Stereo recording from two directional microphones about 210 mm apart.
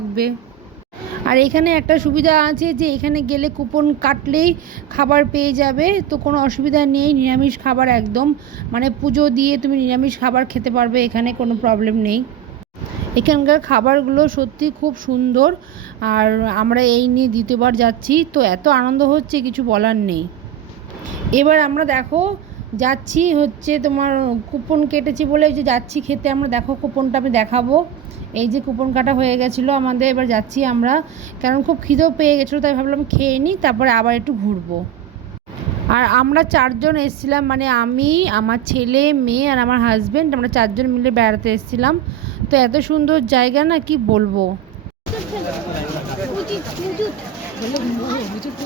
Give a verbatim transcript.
থাকবে। আর এখানে একটা সুবিধা আছে যে এখানে গেলে কুপন কাটলেই খাবার পেয়ে যাবে, তো কোনো অসুবিধা নেই। নিরামিষ খাবার একদম মানে পুজো দিয়ে তুমি নিরামিষ খাবার খেতে পারবে, এখানে কোনো প্রবলেম নেই। এখানকার খাবারগুলো সত্যি খুব সুন্দর। আর আমরা এই নিয়ে দ্বিতীয়বার যাচ্ছি, তো এত আনন্দ হচ্ছে কিছু বলার নেই। এবার আমরা দেখো যাচ্ছি হচ্ছে তোমার কুপন কেটেছি বলে যে যাচ্ছি খেতে। আমরা দেখো কুপনটা আমি দেখাবো, এই যে কুপন কাটা হয়ে গেছিলো আমাদের। এবার যাচ্ছি আমরা, কারণ খুব খিদেও পেয়ে গেছিলো, তাই ভাবলাম খেয়ে নিই, তারপরে আবার একটু ঘুরবো। আর আমরা চারজন এসেছিলাম, মানে আমি, আমার ছেলে, মেয়ে আর আমার হাজব্যান্ড, আমরা চারজন মিলে বেড়াতে এসেছিলাম। তো এত সুন্দর জায়গা না কি বলবো।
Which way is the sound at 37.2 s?
50° right (ahead or behind).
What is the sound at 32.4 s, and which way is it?
A woman's voice, 35° right (ahead or behind).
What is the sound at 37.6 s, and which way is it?
A woman's voice, 60° right (ahead or behind).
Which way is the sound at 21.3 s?
35° right (ahead or behind).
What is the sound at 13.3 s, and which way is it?
Speech, 45° right (ahead or behind).